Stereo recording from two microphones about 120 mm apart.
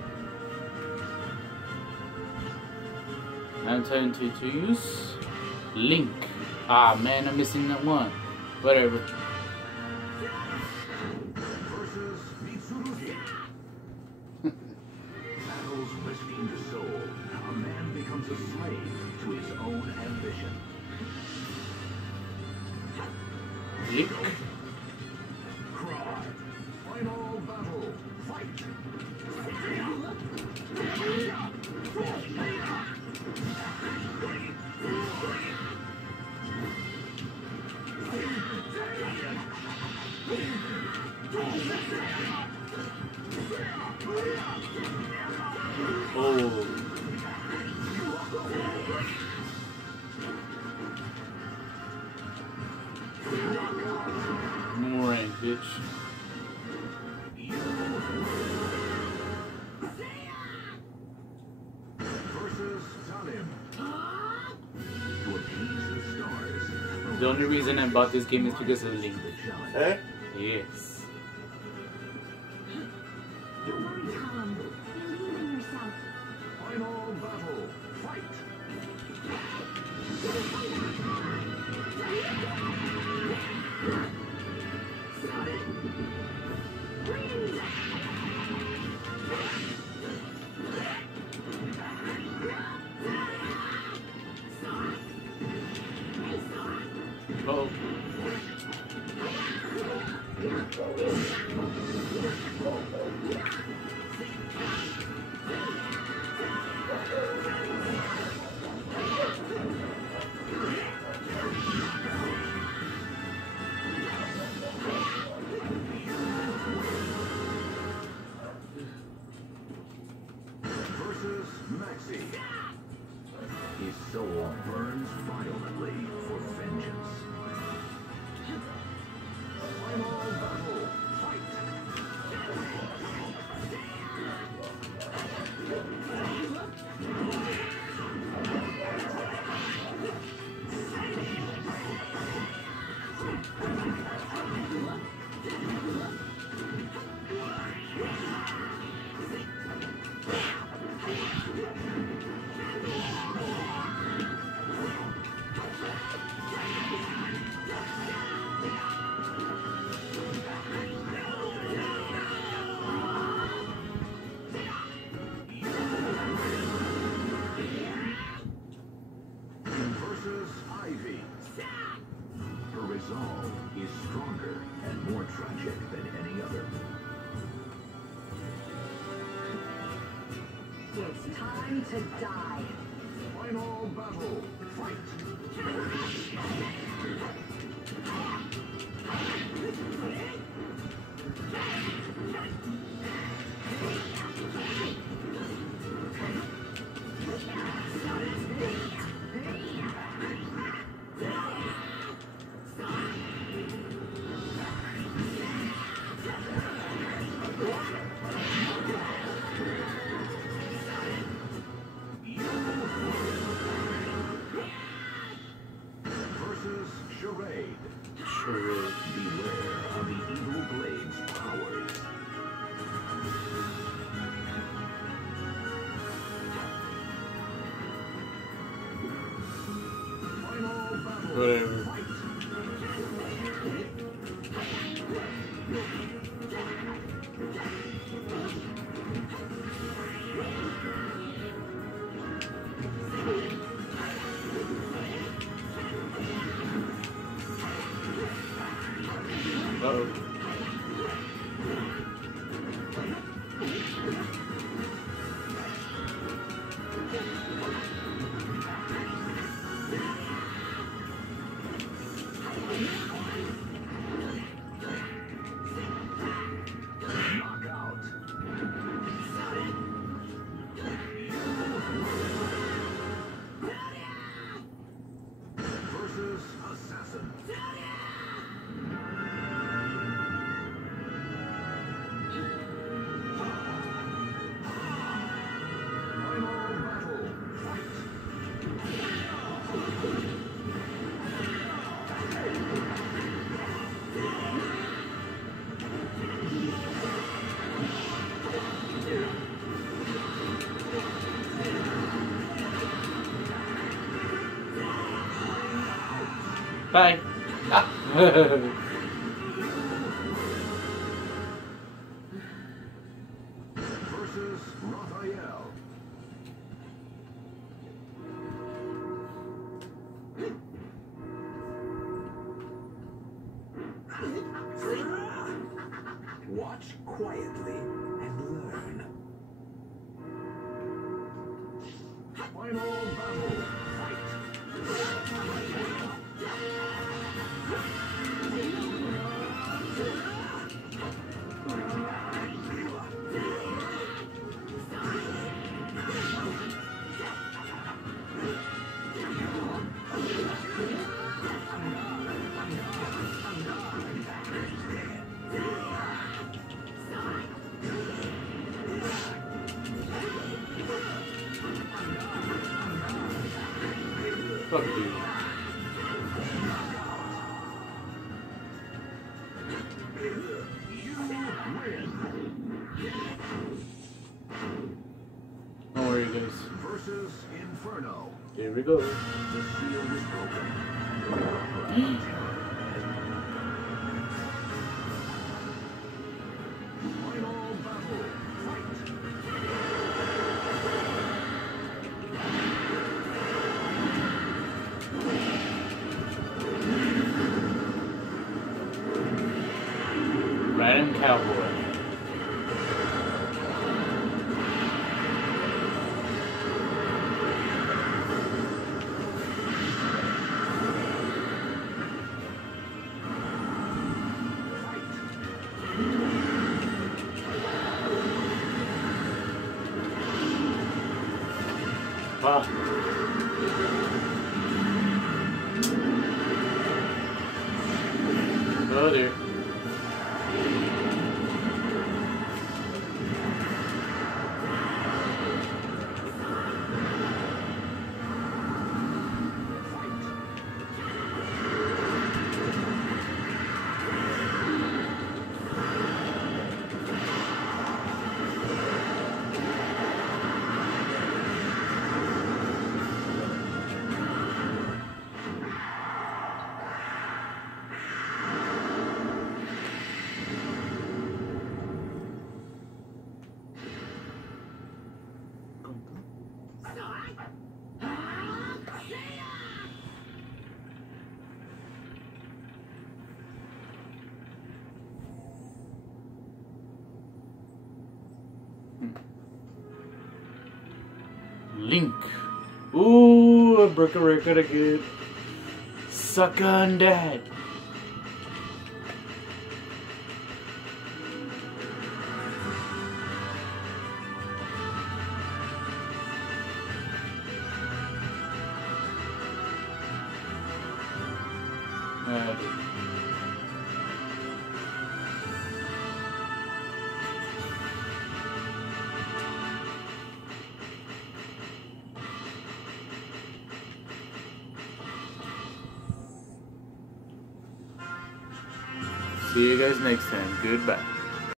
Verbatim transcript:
I'm telling you to use Link. Ah man, I'm missing that one. Whatever. Battles risking the soul. A man becomes a slave to his own ambition. Link. Cry. Final battle. Fight. Oh. Boomerang, bitch. Versus Talim. To appease the stars. The only reason I bought this game is because of Link. Eh? Yes. Final battle. Fight. Oh. Versus Maxi. His soul burns violently for vengeance. Final battle. Fight. Resolve is stronger and more tragic than any other. It's time to die. Final battle. Fight. Charade. Beware of the evil blade's powers. Final battle. Whatever. Uh-oh. Knockout. versus Assassin. Bye. Ah. Versus Raphael. Watch quietly and learn. Final battle. Fight. Fuck you. Don't worry, guys. Versus Inferno. Here we go. The shield is broken. Final battle. Fight. Random Cowboy. Wow. Oh dear. Link. Ooh, I broke a record again. Suck on that. Uh, See you guys next time. Goodbye.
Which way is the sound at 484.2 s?
55° left (ahead or behind).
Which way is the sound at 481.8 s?
45° left (ahead or behind).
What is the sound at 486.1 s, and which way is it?
Speech, 50° left (ahead or behind).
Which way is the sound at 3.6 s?
45° left (ahead or behind).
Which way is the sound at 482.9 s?
55° left (ahead or behind).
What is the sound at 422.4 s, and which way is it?
Cattle, 50° left (ahead or behind).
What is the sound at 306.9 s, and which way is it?
Speech, 50° left (ahead or behind).